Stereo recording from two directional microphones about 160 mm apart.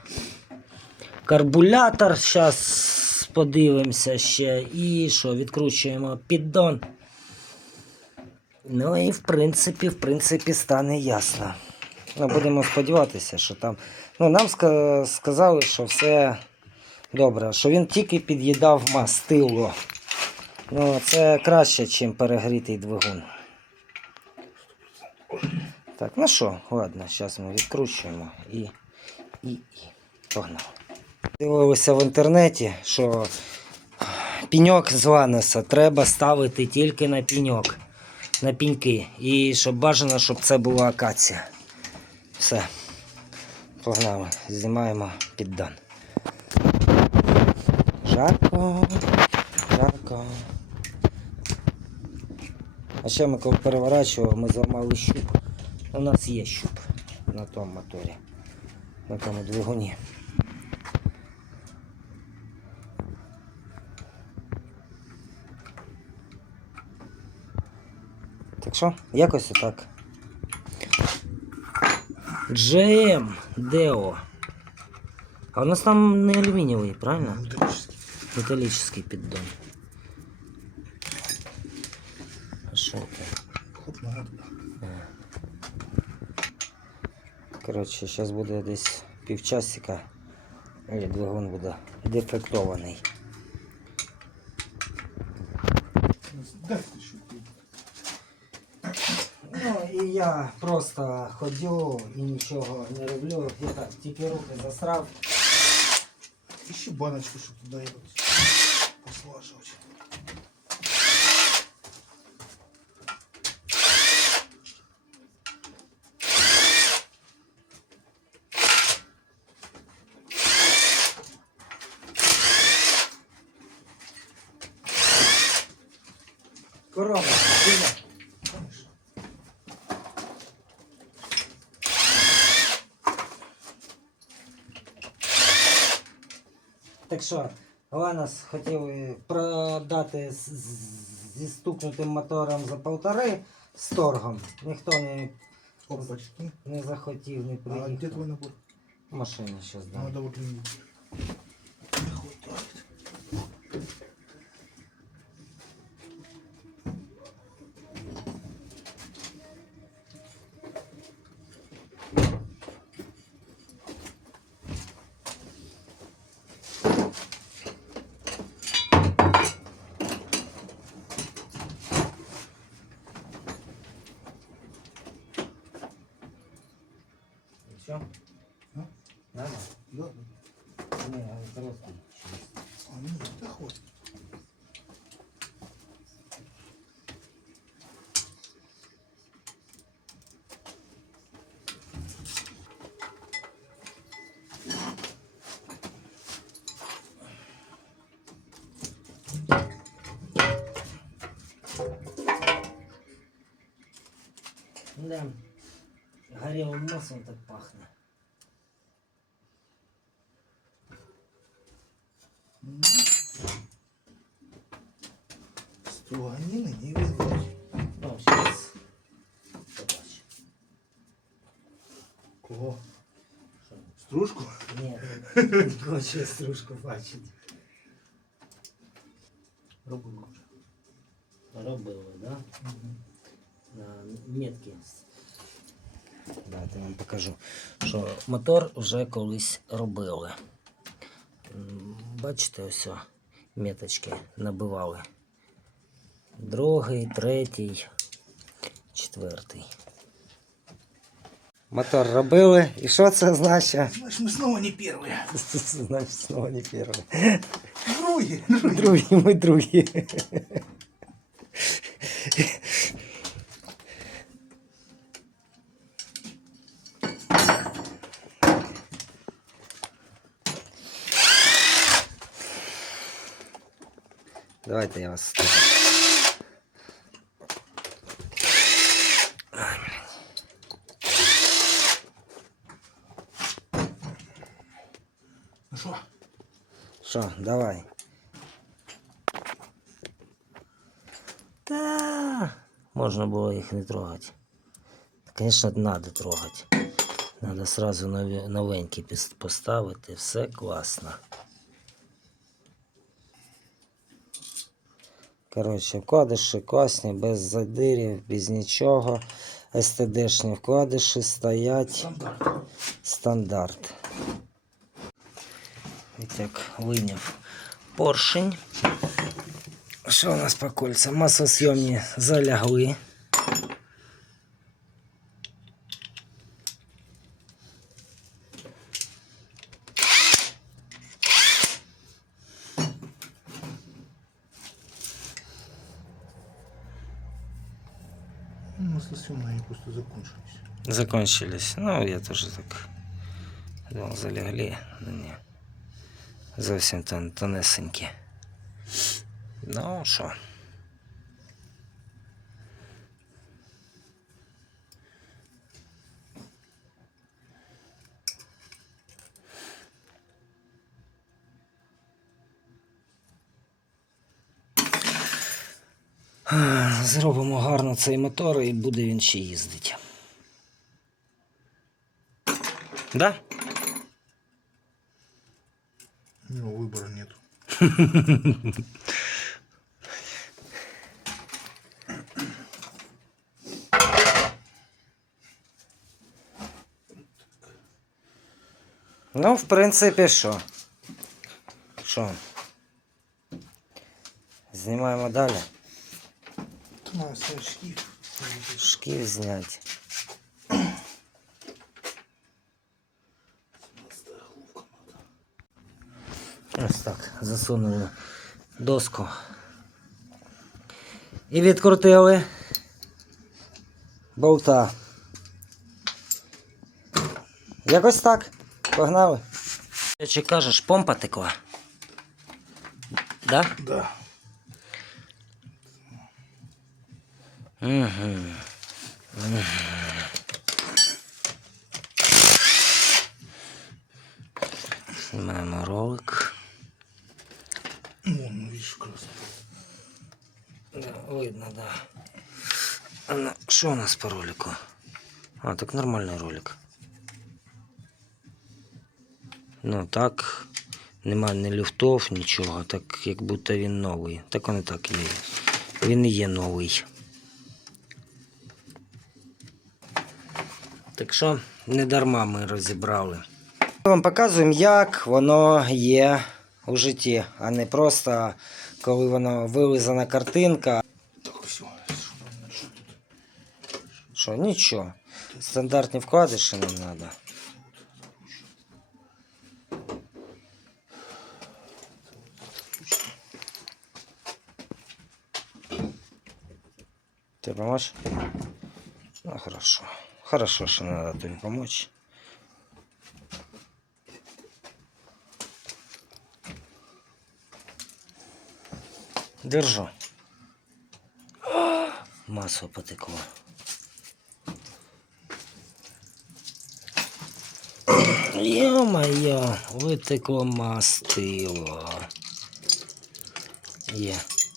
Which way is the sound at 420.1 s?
10° right (ahead or behind).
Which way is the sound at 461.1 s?
15° left (ahead or behind).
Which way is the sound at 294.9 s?
20° right (ahead or behind).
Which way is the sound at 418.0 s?
20° right (ahead or behind).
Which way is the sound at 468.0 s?
10° right (ahead or behind).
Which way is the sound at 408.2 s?
Centre (ahead or behind).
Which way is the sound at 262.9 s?
35° right (ahead or behind).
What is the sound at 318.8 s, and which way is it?
Speech, 10° right (ahead or behind).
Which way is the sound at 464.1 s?
10° right (ahead or behind).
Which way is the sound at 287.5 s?
20° right (ahead or behind).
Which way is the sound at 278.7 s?
85° right.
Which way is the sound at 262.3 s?
55° right (ahead or behind).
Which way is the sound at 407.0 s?
20° right (ahead or behind).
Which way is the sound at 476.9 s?
15° left (ahead or behind).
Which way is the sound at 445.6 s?
10° left (ahead or behind).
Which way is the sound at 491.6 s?
15° right (ahead or behind).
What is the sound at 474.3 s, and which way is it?
Speech, 5° right (ahead or behind).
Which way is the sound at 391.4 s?
10° right (ahead or behind).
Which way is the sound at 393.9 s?
20° right (ahead or behind).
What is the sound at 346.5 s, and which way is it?
Speech, centre (ahead or behind).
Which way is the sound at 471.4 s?
55° right (ahead or behind).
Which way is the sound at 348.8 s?
30° right (ahead or behind).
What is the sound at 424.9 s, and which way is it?
Music, 10° right (ahead or behind).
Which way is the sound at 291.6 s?
15° right (ahead or behind).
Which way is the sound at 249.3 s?
20° right (ahead or behind).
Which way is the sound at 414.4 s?
30° right (ahead or behind).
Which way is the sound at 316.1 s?
Centre (ahead or behind).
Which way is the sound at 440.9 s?
35° left (ahead or behind).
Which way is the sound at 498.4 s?
15° right (ahead or behind).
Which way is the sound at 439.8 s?
75° right (ahead or behind).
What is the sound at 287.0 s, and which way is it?
Speech, 35° right (ahead or behind).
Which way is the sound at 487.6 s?
15° right (ahead or behind).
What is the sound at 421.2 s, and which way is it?
Speech, 10° right (ahead or behind).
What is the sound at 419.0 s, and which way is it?
Speech, 30° right (ahead or behind).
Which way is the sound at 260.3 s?
20° right (ahead or behind).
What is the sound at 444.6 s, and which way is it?
Dog, 10° left (ahead or behind).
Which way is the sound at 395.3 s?
20° right (ahead or behind).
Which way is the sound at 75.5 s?
15° right (ahead or behind).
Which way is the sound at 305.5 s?
20° right (ahead or behind).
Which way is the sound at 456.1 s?
10° right (ahead or behind).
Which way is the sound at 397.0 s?
40° left (ahead or behind).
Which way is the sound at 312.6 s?
25° right (ahead or behind).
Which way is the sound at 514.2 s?
10° left (ahead or behind).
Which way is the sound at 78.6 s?
60° right (ahead or behind).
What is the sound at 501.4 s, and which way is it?
Gasp, 5° left (ahead or behind).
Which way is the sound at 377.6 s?
10° right (ahead or behind).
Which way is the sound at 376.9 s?
10° right (ahead or behind).